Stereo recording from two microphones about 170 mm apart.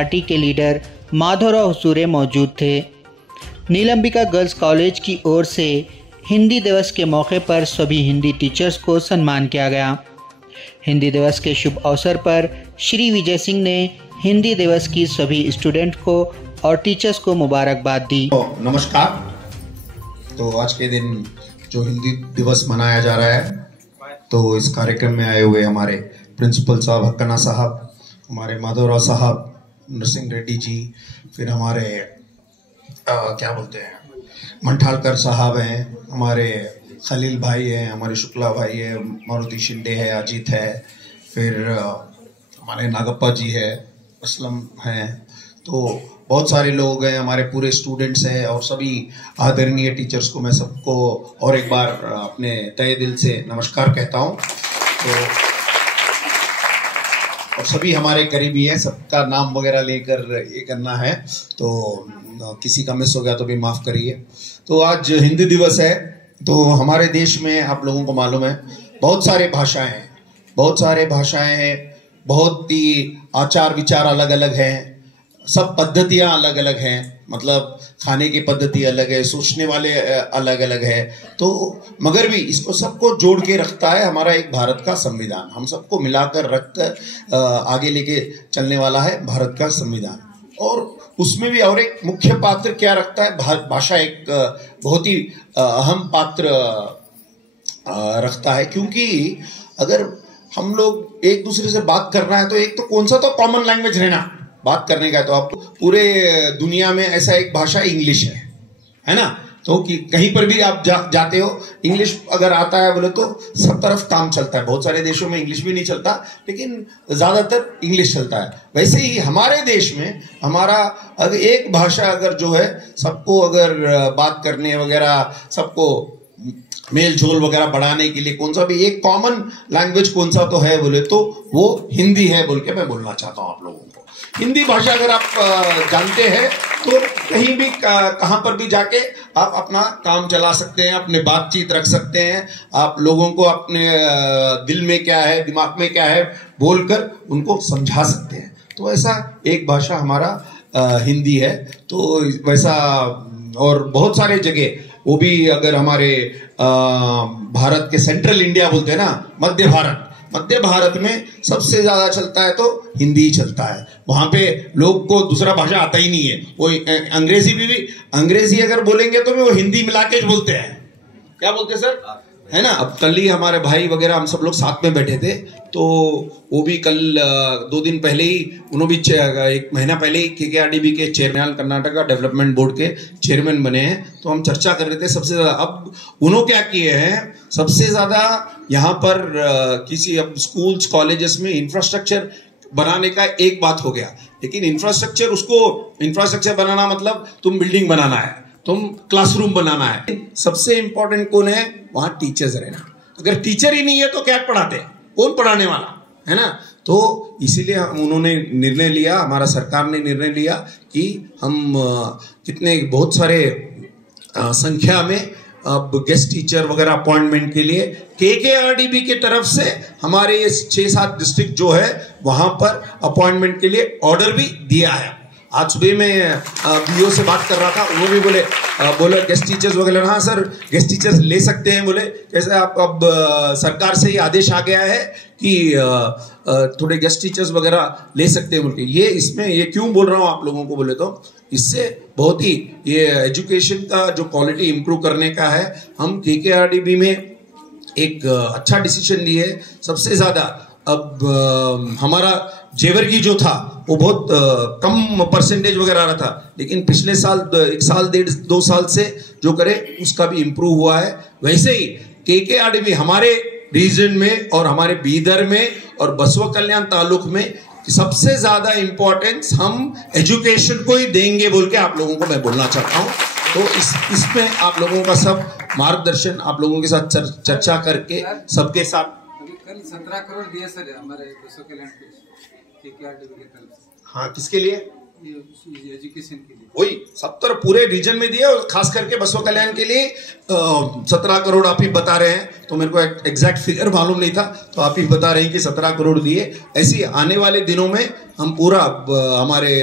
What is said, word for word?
Party के leader Madhavrao सूरे मौजूद थे। नीलंबिका गर्ल्स कॉलेज की ओर से हिंदी दिवस के मौके पर सभी हिंदी टीचर्स को सम्मान किया गया। हिंदी दिवस के शुभ अवसर पर श्री विजय सिंह ने हिंदी दिवस की सभी स्टूडेंट को और टीचर्स को मुबारकबाद दी। तो नमस्कार। तो आज के दिन जो हिंदी दिवस मनाया जा रहा है, तो इस कार्यक्रम में आए हुए हमारे प्रिंसिपल साहब हक्कना साहब, हमारे माधवराव साहब, नरसिंह रेड्डी जी, फिर हमारे आ, क्या बोलते हैं मंठालकर साहब हैं, हमारे खलील भाई हैं, हमारे शुक्ला भाई है, मारुति शिंदे है, अजीत है, फिर आ, हमारे नागप्पा जी है, असलम हैं, तो बहुत सारे लोग हैं, हमारे पूरे स्टूडेंट्स हैं और सभी आदरणीय टीचर्स को मैं सबको और एक बार अपने तहे दिल से नमस्कार कहता हूँ। तो और सभी हमारे करीबी हैं, सबका नाम वगैरह लेकर ये करना है, तो किसी का मिस हो गया तो भी माफ़ करिए। तो आज हिंदी दिवस है। तो हमारे देश में आप लोगों को मालूम है बहुत सारे भाषाएं हैं, बहुत सारे भाषाएं हैं, बहुत ही आचार विचार अलग अलग हैं, सब पद्धतियां अलग अलग हैं, मतलब खाने की पद्धति अलग है, सोचने वाले अलग अलग है, तो मगर भी इसको सबको जोड़ के रखता है हमारा एक भारत का संविधान। हम सबको मिलाकर रखकर आगे लेके चलने वाला है भारत का संविधान। और उसमें भी और एक मुख्य पात्र क्या रखता है, भाषा एक बहुत ही अहम पात्र रखता है, क्योंकि अगर हम लोग एक दूसरे से बात करना है तो एक तो कौन सा तो कॉमन लैंग्वेज रहना बात करने का, तो आपको पूरे दुनिया में ऐसा एक भाषा इंग्लिश है, है ना। तो कि कहीं पर भी आप जा, जाते हो, इंग्लिश अगर आता है बोले तो सब तरफ काम चलता है। बहुत सारे देशों में इंग्लिश भी नहीं चलता, लेकिन ज़्यादातर इंग्लिश चलता है। वैसे ही हमारे देश में हमारा अगर एक भाषा अगर जो है सबको अगर बात करने वगैरह, सबको मेल जोल वगैरह बढ़ाने के लिए कौन सा भी एक कॉमन लैंग्वेज कौन सा तो है बोले तो वो हिंदी है बोल के मैं बोलना चाहता हूँ आप लोगों को। हिंदी भाषा अगर आप जानते हैं तो कहीं भी कहां पर भी जाके आप अपना काम चला सकते हैं, अपने बातचीत रख सकते हैं, आप लोगों को अपने दिल में क्या है, दिमाग में क्या है बोलकर उनको समझा सकते हैं। तो ऐसा एक भाषा हमारा हिंदी है। तो वैसा और बहुत सारे जगह, वो भी अगर हमारे भारत के सेंट्रल इंडिया बोलते हैं ना, मध्य भारत, मध्य भारत में सबसे ज्यादा चलता है तो हिंदी ही चलता है। वहां पे लोग को दूसरा भाषा आता ही नहीं है। वो अंग्रेजी भी, भी अंग्रेजी अगर बोलेंगे तो भी वो हिंदी मिला के बोलते हैं। क्या बोलते हैं सर, है ना। अब कल ही हमारे भाई वगैरह हम सब लोग साथ में बैठे थे, तो वो भी कल दो दिन पहले ही उन्होंने भी एक महीना पहले ही के के आर डी बी के चेयरमैन, कर्नाटका डेवलपमेंट बोर्ड के चेयरमैन बने हैं। तो हम चर्चा कर रहे थे सबसे ज्यादा अब उन्होंने क्या किए हैं, सबसे ज्यादा यहाँ पर किसी अब स्कूल्स कॉलेजेस में इंफ्रास्ट्रक्चर बनाने का एक बात हो गया, लेकिन इंफ्रास्ट्रक्चर उसको इंफ्रास्ट्रक्चर बनाना मतलब तुम बिल्डिंग बनाना है, तुम क्लासरूम बनाना है। सबसे इंपॉर्टेंट कौन है, वहां टीचर्स रहना। अगर टीचर ही नहीं है तो क्या पढ़ाते, कौन पढ़ाने वाला, है ना। तो इसीलिए उन्होंने निर्णय लिया, हमारा सरकार ने निर्णय लिया कि हम कितने बहुत सारे संख्या में अब गेस्ट टीचर वगैरह अपॉइंटमेंट के लिए के के आर डी बी के तरफ से हमारे ये छह सात डिस्ट्रिक्ट जो है वहां पर अपॉइंटमेंट के लिए ऑर्डर भी दिया है। आज सुबह मैं बीओ से बात कर रहा था, उन्होंने भी बोले बोले गेस्ट टीचर्स वगैरह, हाँ सर गेस्ट टीचर्स ले सकते हैं। बोले कैसे, आप अब सरकार से ही आदेश आ गया है कि थोड़े गेस्ट टीचर्स वगैरह ले सकते हैं बोलते। ये इसमें ये क्यों बोल रहा हूँ आप लोगों को बोले तो इससे बहुत ही ये एजुकेशन का जो क्वालिटी इंप्रूव करने का है। हम के के आर डी बी में एक अच्छा डिसीजन लिए। सबसे ज्यादा अब हमारा जेवर्गी जो था वो बहुत कम परसेंटेज वगैरह आ रहा था, लेकिन पिछले साल एक साल डेढ़ दो साल से जो करे उसका भी इंप्रूव हुआ है। वैसे ही के के आर डी बी हमारे रीजन में और हमारे बीदर में और बसवा कल्याण तालुक में सबसे ज्यादा इंपॉर्टेंस हम एजुकेशन को ही देंगे बोल के आप लोगों को मैं बोलना चाहता हूँ। तो इस इसमें आप लोगों का सब मार्गदर्शन आप लोगों के साथ चर, चर्चा करके सबके साथ कल सत्रह करोड़ दिए सर हमारे बसवा कल्याण के के आर डी बी की तरफ से। हाँ, किसके लिए, एजुकेशन के लिए। वही सत्तर पूरे रीजन में दिया और खास करके बसवा कल्याण के लिए सत्रह करोड़ आप ही बता रहे हैं। तो मेरे को एग्जैक्ट फिगर मालूम नहीं था, तो आप ही बता रहे हैं कि सत्रह करोड़ दिए। ऐसी आने वाले दिनों में हम पूरा हमारे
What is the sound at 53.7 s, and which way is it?
Speech, 65° right (ahead or behind).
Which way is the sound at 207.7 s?
60° right (ahead or behind).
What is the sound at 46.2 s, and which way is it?
Speech, 75° right (ahead or behind).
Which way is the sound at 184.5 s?
40° left (ahead or behind).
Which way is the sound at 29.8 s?
70° right (ahead or behind).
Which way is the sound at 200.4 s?
60° right (ahead or behind).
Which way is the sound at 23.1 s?
70° right (ahead or behind).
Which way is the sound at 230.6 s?
65° right (ahead or behind).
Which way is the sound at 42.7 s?
70° right (ahead or behind).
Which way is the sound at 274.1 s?
60° right (ahead or behind).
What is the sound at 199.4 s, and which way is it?
Speech, 25° right (ahead or behind).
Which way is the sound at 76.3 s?
75° right (ahead or behind).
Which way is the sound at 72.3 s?
80° right.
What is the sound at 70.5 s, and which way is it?
Speech, 75° right (ahead or behind).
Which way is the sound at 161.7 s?
75° right (ahead or behind).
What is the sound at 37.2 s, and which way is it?
Speech, 75° right (ahead or behind).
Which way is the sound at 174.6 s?
70° right (ahead or behind).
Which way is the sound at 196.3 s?
70° right (ahead or behind).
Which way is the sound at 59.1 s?
65° right (ahead or behind).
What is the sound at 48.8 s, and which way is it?
Speech, 90° right.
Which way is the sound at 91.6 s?
80° right.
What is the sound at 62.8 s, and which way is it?
Speech, 70° right (ahead or behind).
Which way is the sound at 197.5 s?
25° right (ahead or behind).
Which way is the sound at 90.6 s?
85° right.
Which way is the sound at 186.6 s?
70° right (ahead or behind).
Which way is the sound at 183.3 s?
30° right (ahead or behind).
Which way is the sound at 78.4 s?
80° right.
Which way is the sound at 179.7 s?
70° right (ahead or behind).